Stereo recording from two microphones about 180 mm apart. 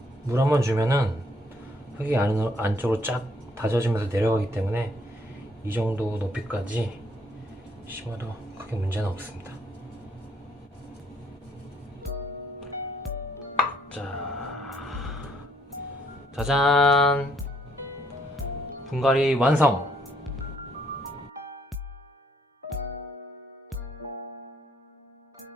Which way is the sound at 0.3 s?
15° right (ahead or behind).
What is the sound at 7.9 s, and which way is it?
Speech, 10° right (ahead or behind).